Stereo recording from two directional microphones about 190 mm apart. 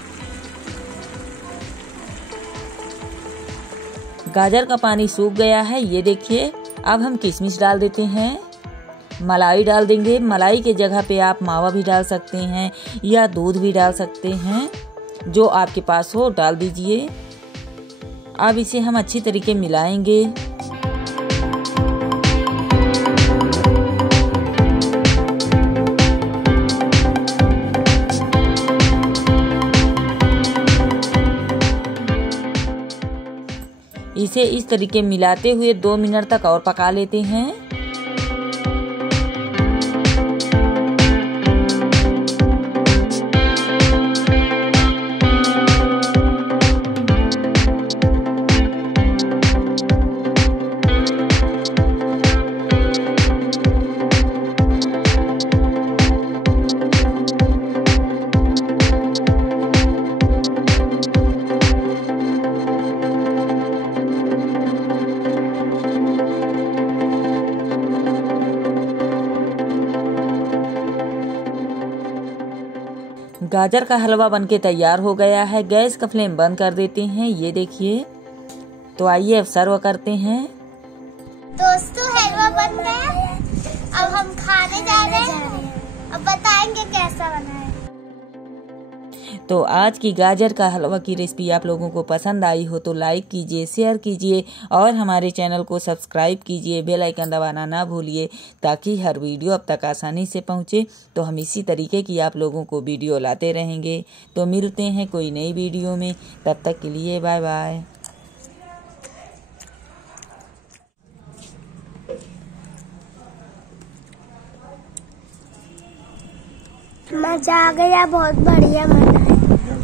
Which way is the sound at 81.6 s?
10° right (ahead or behind).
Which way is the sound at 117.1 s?
10° left (ahead or behind).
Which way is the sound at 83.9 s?
10° right (ahead or behind).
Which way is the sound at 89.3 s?
30° right (ahead or behind).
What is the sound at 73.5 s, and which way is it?
Speech, 25° right (ahead or behind).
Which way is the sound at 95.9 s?
25° right (ahead or behind).